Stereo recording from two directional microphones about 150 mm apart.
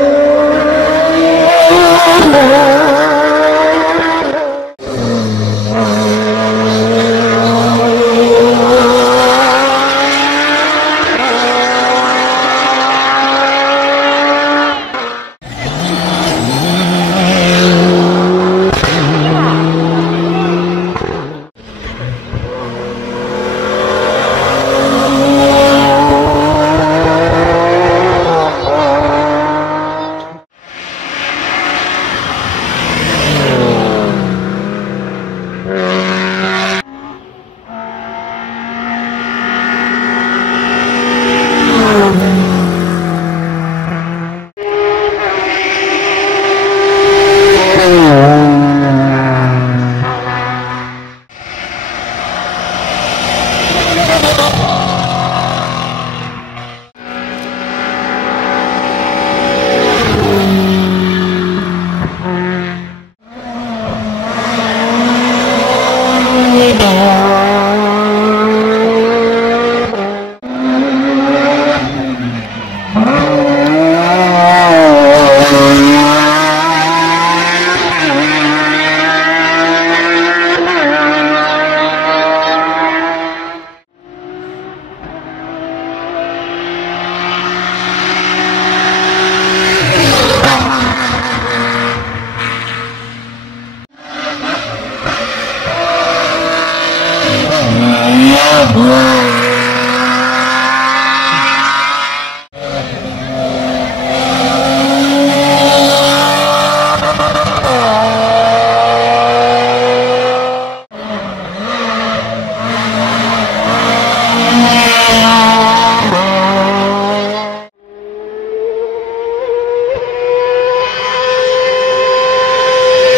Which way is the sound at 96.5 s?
30° left (ahead or behind).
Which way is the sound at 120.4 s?
60° left (ahead or behind).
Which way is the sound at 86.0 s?
50° left (ahead or behind).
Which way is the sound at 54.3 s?
35° left (ahead or behind).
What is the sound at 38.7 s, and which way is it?
Vehicle, 50° left (ahead or behind).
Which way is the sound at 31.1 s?
55° left (ahead or behind).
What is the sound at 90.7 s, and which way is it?
Vehicle, 25° left (ahead or behind).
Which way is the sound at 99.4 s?
10° left (ahead or behind).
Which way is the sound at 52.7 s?
55° left (ahead or behind).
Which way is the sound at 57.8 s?
60° left (ahead or behind).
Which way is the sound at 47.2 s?
70° left (ahead or behind).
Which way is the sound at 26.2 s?
5° left (ahead or behind).